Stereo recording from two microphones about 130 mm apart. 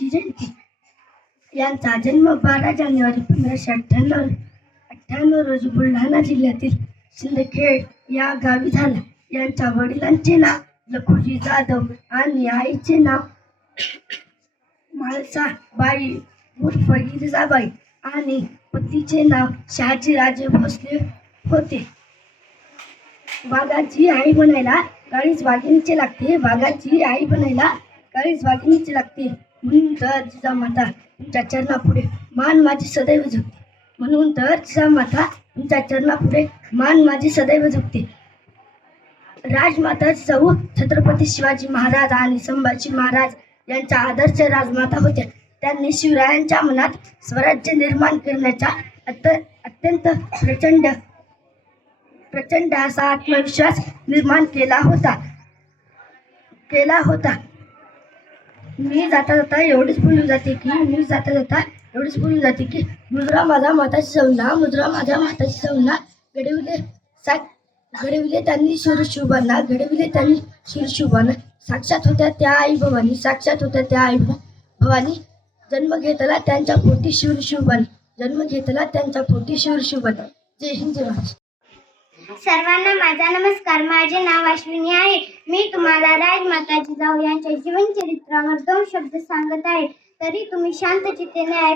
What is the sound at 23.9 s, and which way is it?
A woman's voice, 25° left (ahead or behind).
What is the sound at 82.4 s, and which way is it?
A child's voice, 25° left (ahead or behind).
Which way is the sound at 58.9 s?
25° left (ahead or behind).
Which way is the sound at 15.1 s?
30° left (ahead or behind).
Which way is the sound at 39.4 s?
35° left (ahead or behind).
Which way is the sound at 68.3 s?
5° left (ahead or behind).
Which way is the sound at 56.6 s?
30° left (ahead or behind).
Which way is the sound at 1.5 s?
30° left (ahead or behind).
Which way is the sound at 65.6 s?
15° left (ahead or behind).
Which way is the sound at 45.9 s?
35° left (ahead or behind).